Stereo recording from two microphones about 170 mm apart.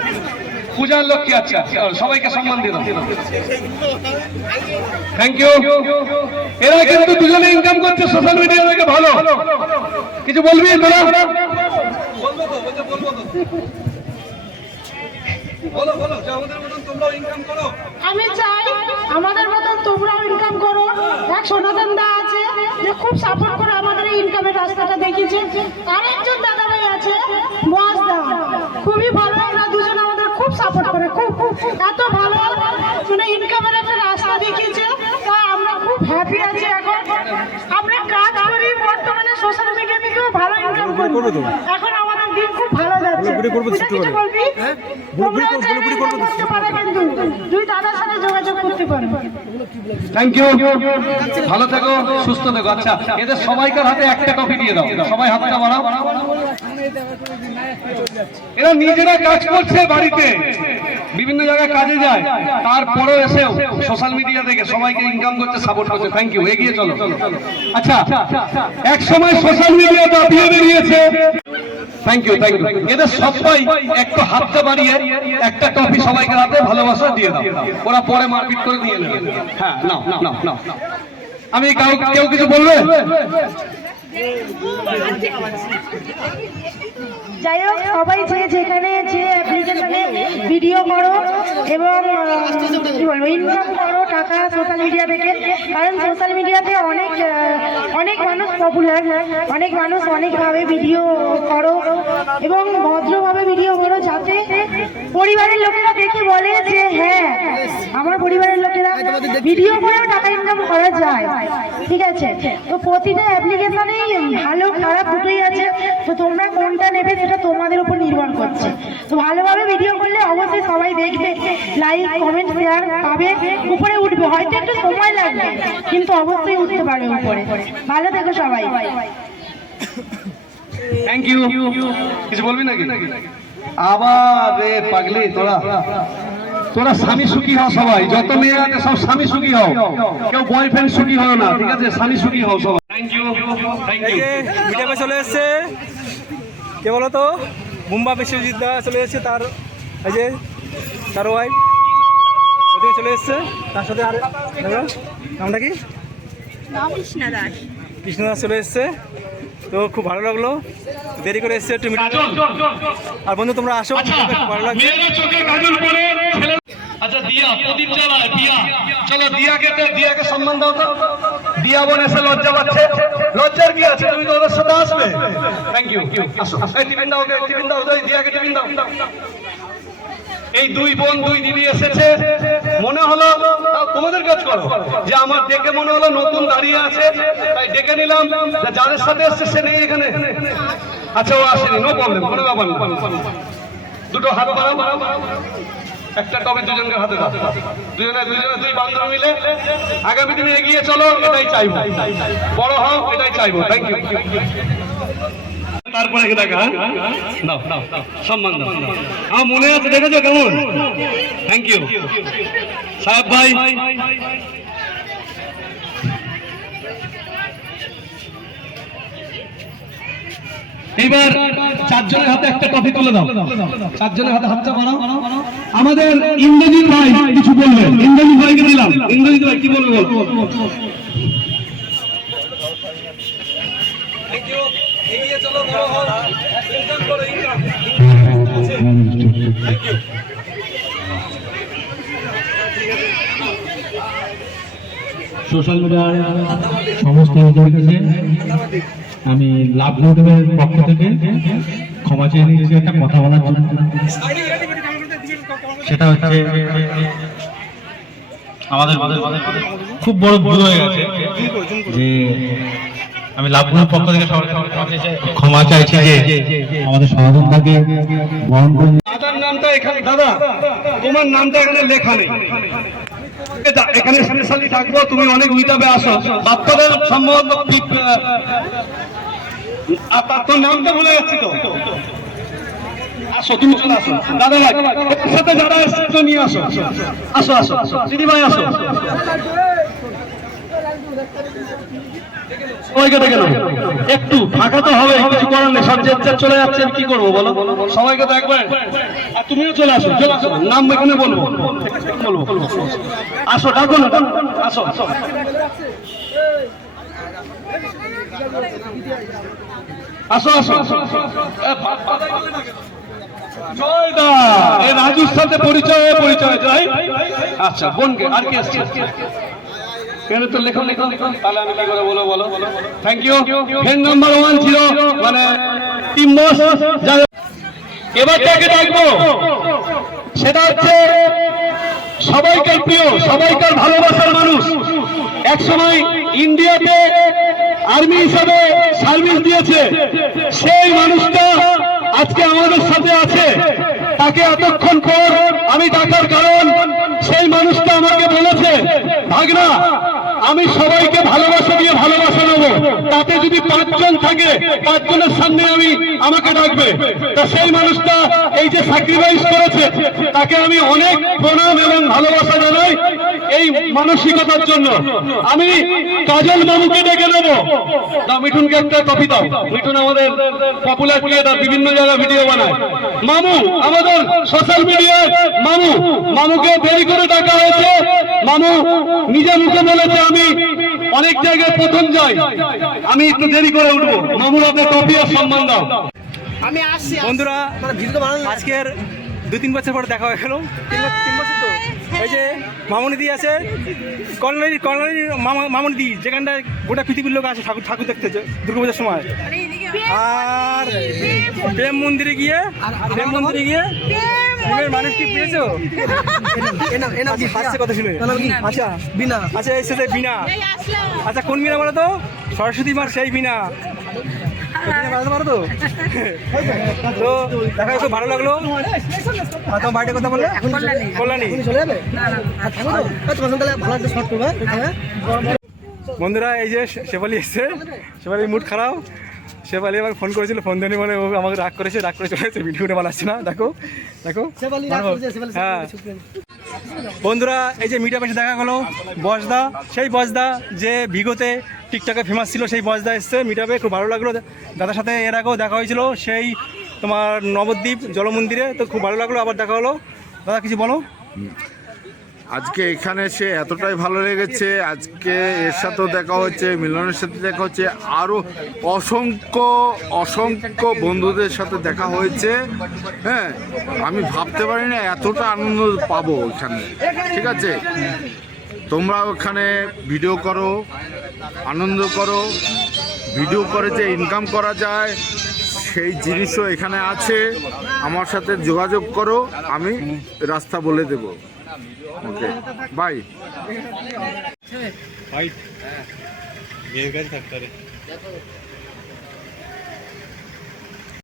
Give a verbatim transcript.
পূজার লক্ষ্মী। আচ্ছা, সবাইকে সম্মান দিলাম, থ্যাংক ইউ। এরা কিন্তু দুজনে ইনকাম করছে সোশ্যাল মিডিয়া থেকে, ভালো। কিছু বলবি তোরা? আমি চাই আমাদের মতন তোমরাও ইনকাম করো। এক সনাতন দা আছে যে খুব সাপোর্ট করে আমাদের এই ইনকামের রাস্তাটা দেখিয়েছে। আরেকজন দাদা ভাই আছে বস দা, খুবই ভালো। এরা দুজন আমাদের খুব সাপোর্ট করে, খুব এত ভালো মানে ইনকামের একটা রাস্তা দেখিয়েছে। তা আমরা খুব হ্যাপি আছি। এখন আমরা কাজ করি বর্তমানে সোশ্যাল মিডিয়া থেকেও ভালো ইনকাম করি। এখন আমাদের দিন খুব ভালো যাচ্ছে। কিছু বলবি? দুই দাদার সাথে যোগাযোগ করতে পারো। থ্যাংক ইউ, ভালো থেকো, সুস্থ থেকো। আচ্ছা, এদের সবাইকার হাতে একটা কপি দিয়ে দাও, সবাই হাতটা বাড়াও। এরা নিজেরা কাজ করছে বাড়িতে, বিভিন্ন জায়গায় কাজে যায়, তারপরেও এসেও সোশ্যাল মিডিয়া থেকে সবাইকে ইনকাম করতে সাপোর্ট করছে। থ্যাংক ইউ, এগিয়ে চলো। আচ্ছা, এক সময় সোশ্যাল মিডিয়া দাপিয়ে বেরিয়েছে। Thank you, thank you. এদের সবাই একটু হাতটা বাড়িয়ে একটা ট্রফি সবাইকে হাতে ভালোবাসা দিয়ে দাও, ওরা পরে মারপিট করে নিয়ে নেবে। হ্যাঁ, নাও নাও নাও। আমি কেউ কিছু বলবে? যাই হোক, সবাই যে যেখানে যে অ্যাপ্লিকেশনে ভিডিও করো এবং কি বলবো ইনকাম করো টাকা সোশ্যাল মিডিয়া থেকে। কারণ সোশ্যাল মিডিয়াতে অনেক অনেক মানুষ পপুলার, অনেক মানুষ অনেকভাবে ভিডিও করো এবং ভদ্রভাবে ভিডিও করো, যাতে পরিবারের লোকেরা দেখে বলে যে হ্যাঁ আমার পরিবারের লোকেরা ভিডিও করেও টাকা ইনকাম করা যায়। ঠিক আছে, তো প্রতিটা অ্যাপ্লিকেশনেই ভালো খারাপ দুটোই আছে। তো তোমরা কোনটা নেবে সেটা তোমাদের উপর নির্ভর করছে। তো ভালোভাবে ভিডিও করলে অবশ্যই সবাই দেখবে, লাইক কমেন্ট শেয়ার পাবে, উপরে উঠবে। হয়তো একটু সময় লাগবে কিন্তু অবশ্যই উঠতে পারবে উপরে। ভালো থেকো সবাই। Thank you. কিছু বলবি নাকি? আবার রে পাগলি, তোরা তোরা স্বামী সুখী হও সবাই, যত মেয়ে আছে সব স্বামী সুখী হও, কেউ বয়ফ্রেন্ড সুখী হও না। ঠিক আছে, স্বামী সুখী হও সবাই। Thank you, thank you. ভিডিওতে চলে এসছে কে বলো তো? মুম্বা বিশ্বজিৎ দা চলে এসছে, তার এই যে তার ওয়াইফ ওদিকে চলে এসছে, তার সাথে আর নামটা কি? কৃষ্ণা দাস। কৃষ্ণা দাস চলে এসছে, তো খুব ভালো লাগলো। দেরি করে এসছে একটু। আর বন্ধু তোমরা আসো, ভালো লাগবে। আচ্ছা, দিয়া প্রদীপ জ্বালায়, দিয়া চলো, দিয়াকে দিয়াকে সম্মান দাও তো। দিয়া বোন এসে লজ্জা পাচ্ছে, লজ্জার কি আছে? তুমি তো ওদের সাথে আসবে। থ্যাংক ইউ, আসো। এই টিফিন দাও, টিফিন দাও, দিয়াকে টিফিন দাও। এই দুই বোন দুই দিদি এসেছে, মনে হলো তোমাদের কাজ করো যে আমার দেখে মনে হলো নতুন দাঁড়িয়ে আছে, তাই ডেকে নিলাম। যাদের সাথে এসছে সে নেই এখানে। আচ্ছা, ও আসেনি, নো প্রবলেম, কোনো ব্যাপার না। দুটো হাত বাড়াও, একটা টবে দুজনকে হাতে দাও, দুজনে দুজনে দুই বান্ধব মিলে আগামী দিনে এগিয়ে চলো, এটাই চাইবো। বড় হও, এটাই চাইবো। Thank you. তারপরে দেখা দাও, দাও সম্মান দাও। আমার মনে আছে, দেখেছো কেমন? থ্যাংক ইউ সাহেব ভাই। এইবার চারজনের হাতে একটা ট্রফি তুলে দাও, চারজনের হাতে হাতটা বাড়াও। আমাদের ইন্দ্রজিৎ ভাই কিছু বলবেন, ইন্দ্রজিৎ ভাইকে দিলাম। ইন্দ্রজিৎ ভাই কি বলবে? Thank you. এগিয়ে চলো, বড় হও, ইনকাম করো, ইনকাম। Thank you. সোশ্যাল মিডিয়ার সমস্ত কাছে আমি লাভ ইউটিউবের পক্ষ থেকে ক্ষমা চেয়ে নিয়েছি একটা কথা বলার জন্য। সেটা হচ্ছে আমাদের খুব বড় ভুল হয়ে গেছে যে আমি লাভগুলোর পক্ষ থেকে ক্ষমা চাইছি যে আমাদের সনাতনটাকে গ্রহণ করে। দাদার নামটা এখানে, দাদা তোমার নামটা এখানে লেখা নেই, এখানে স্পেশালি থাকবো, তুমি অনেক উইটাবে আসো, বাচ্চাদের সম্ভবত তোর নামটা ভুলে যাচ্ছি তো, আসো তুমি চলে আসো দাদা ভাই, সাথে যারা এসেছো নিয়ে আসো, আসো আসো দিদি ভাই আসো, সবাইকে দেখে নাও, একটু ফাঁকা তো হবে, কিছু করার নেই, সব যে চলে যাচ্ছে কি করবো বলো, সবাইকে তো একবার, আর তুমিও চলে আসো, চলে আসো, নাম এখানে বলবো বলবো আসো, ডাকো না আসো, আসো আসো আসো জয় দা, এই রাজুর সাথে পরিচয় পরিচয় জয়। আচ্ছা বোনকে আর কি আসছে কেন তো লেখো লেখো তাহলে আমি কি করে বলো বলো। Thank you. Friend number one ছিল মানে টিম বস। এবার যাকে ডাকবো সেটা হচ্ছে সবাইকার প্রিয়, সবাইকার ভালোবাসার মানুষ, একসময় ইন্ডিয়াতে আর্মি হিসাবে সার্ভিস দিয়েছে, সেই মানুষটা আজকে আমাদের সাথে আছে। তাকে এতক্ষণ পর আমি ডাকার কারণ সেই মানুষটা আমাকে বলেছে, ভাগনা আমি সবাইকে ভালোবাসা দিয়ে ভালোবাসা নেবো, তাতে যদি পাঁচজন থাকে পাঁচজনের সামনে আমি আমাকে ডাকবে। তা সেই মানুষটা এই যে স্যাক্রিফাইস করেছে তাকে আমি অনেক প্রণাম এবং ভালোবাসা জানাই এই মানসিকতার জন্য। আমি কাজল বাবুকে ডেকে নেবো, মিঠুনকে একটা কপি দাও। মিঠুন আমাদের পপুলার ক্রিয়েটর, বিভিন্ন জায়গায় ভিডিও বানায়। মামু আমাদের সোশ্যাল মিডিয়ায় মামু, মামুকে দেরি করে ডাকা হয়েছে। মামু নিজে মুখে বলেছে আমি অনেক জায়গায় প্রথম যাই, আমি একটু দেরি করে উঠবো। মামুর আপনার কপি আর সম্মান দাও। আমি আসছি বন্ধুরা, আজকের দু তিন বছর পরে দেখা হয়ে গেল, তিন বছর তো। এই যে মামুনিদি আছে, কর্নারি কর্নারি মামুনিদি, যেখানটায় গোটা পৃথিবীর লোক আসে ঠাকুর ঠাকুর দেখতে দুর্গাপূজার সময়। আর প্রেম মন্দিরে গিয়ে প্রেম মন্দিরে গিয়ে প্রেমের মানুষ কি পেয়েছো? কথা শুনে আচ্ছা বিনা, আচ্ছা এর সাথে বিনা, আচ্ছা কোন বিনা বলো তো? সরস্বতী মার সেই বিনা, পারো তো? তো দেখা খুব ভালো লাগলো। তোমার বাড়িতে কথা বললে কল্যাণী চলে যাবে বন্ধুরা। এই যে শেফালি এসছে, শেফালির মুড খারাপ। শেফালি এবার ফোন করেছিল, ফোন দেয়নি মানে ও আমাকে রাগ করেছে, রাগ করে চলে যাচ্ছে, ভিডিওটা বানাচ্ছে না। দেখো দেখো হ্যাঁ বন্ধুরা, এই যে মিটা পাশে দেখা গেলো বসদা, সেই বসদা যে ভিগোতে টিকটকে ফেমাস ছিল, সেই বসদা এসছে মিটাপে, খুব ভালো লাগলো। দাদার সাথে এর আগেও দেখা হয়েছিল সেই তোমার নবদ্বীপ জলমন্দিরে, তো খুব ভালো লাগলো, আবার দেখা হলো। দাদা কিছু বলো। আজকে এখানে এসে এতটাই ভালো লেগেছে, আজকে এর সাথেও দেখা হচ্ছে, মিলনের সাথে দেখা হচ্ছে, আরও অসংখ্য অসংখ্য বন্ধুদের সাথে দেখা হয়েছে। হ্যাঁ আমি ভাবতে পারি না এতটা আনন্দ পাবো এখানে। ঠিক আছে, তোমরা ওখানে ভিডিও করো, আনন্দ করো, ভিডিও করে যে ইনকাম করা যায় সেই জিনিসও এখানে আছে। আমার সাথে যোগাযোগ করো, আমি রাস্তা বলে দেবো। Okay bye.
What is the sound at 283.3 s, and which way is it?
Speech, 30° left (ahead or behind).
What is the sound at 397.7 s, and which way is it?
Speech, 15° right (ahead or behind).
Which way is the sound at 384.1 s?
20° left (ahead or behind).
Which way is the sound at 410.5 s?
40° right (ahead or behind).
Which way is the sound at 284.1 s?
15° left (ahead or behind).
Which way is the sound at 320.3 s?
25° left (ahead or behind).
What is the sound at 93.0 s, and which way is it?
A woman's voice, 35° left (ahead or behind).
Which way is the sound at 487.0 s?
50° left (ahead or behind).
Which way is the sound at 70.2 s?
30° left (ahead or behind).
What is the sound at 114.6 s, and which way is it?
Speech, 40° left (ahead or behind).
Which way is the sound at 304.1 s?
15° left (ahead or behind).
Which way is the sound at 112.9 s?
25° left (ahead or behind).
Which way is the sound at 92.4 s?
60° left (ahead or behind).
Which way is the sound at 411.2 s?
10° right (ahead or behind).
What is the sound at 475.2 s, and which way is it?
Music, 35° left (ahead or behind).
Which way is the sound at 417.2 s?
10° right (ahead or behind).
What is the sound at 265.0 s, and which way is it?
A man's voice, 35° left (ahead or behind).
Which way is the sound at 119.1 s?
30° left (ahead or behind).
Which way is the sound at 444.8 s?
5° right (ahead or behind).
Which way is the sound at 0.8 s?
25° left (ahead or behind).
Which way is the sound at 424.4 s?
15° left (ahead or behind).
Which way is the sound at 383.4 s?
55° left (ahead or behind).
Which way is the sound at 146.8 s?
15° right (ahead or behind).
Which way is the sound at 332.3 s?
25° left (ahead or behind).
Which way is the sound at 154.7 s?
15° right (ahead or behind).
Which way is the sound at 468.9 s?
10° left (ahead or behind).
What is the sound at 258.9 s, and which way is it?
A man's voice, centre (ahead or behind).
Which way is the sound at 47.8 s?
25° left (ahead or behind).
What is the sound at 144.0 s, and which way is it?
A man's voice, 10° right (ahead or behind).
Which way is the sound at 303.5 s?
10° left (ahead or behind).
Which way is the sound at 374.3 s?
25° left (ahead or behind).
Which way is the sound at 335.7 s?
25° left (ahead or behind).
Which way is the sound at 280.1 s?
25° left (ahead or behind).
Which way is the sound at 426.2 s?
10° right (ahead or behind).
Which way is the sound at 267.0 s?
55° right (ahead or behind).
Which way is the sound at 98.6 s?
30° left (ahead or behind).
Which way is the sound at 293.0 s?
15° left (ahead or behind).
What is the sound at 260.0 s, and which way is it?
A man's voice, 35° left (ahead or behind).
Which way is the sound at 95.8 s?
30° left (ahead or behind).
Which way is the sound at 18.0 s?
25° left (ahead or behind).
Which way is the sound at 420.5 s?
15° left (ahead or behind).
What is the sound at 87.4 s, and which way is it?
A man's voice, 25° left (ahead or behind).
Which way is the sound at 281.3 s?
20° left (ahead or behind).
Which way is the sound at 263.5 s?
15° left (ahead or behind).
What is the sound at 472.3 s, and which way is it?
Music, 30° left (ahead or behind).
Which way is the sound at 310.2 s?
20° left (ahead or behind).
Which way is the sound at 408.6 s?
20° right (ahead or behind).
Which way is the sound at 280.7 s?
25° left (ahead or behind).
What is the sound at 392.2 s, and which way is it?
A man's voice, 20° right (ahead or behind).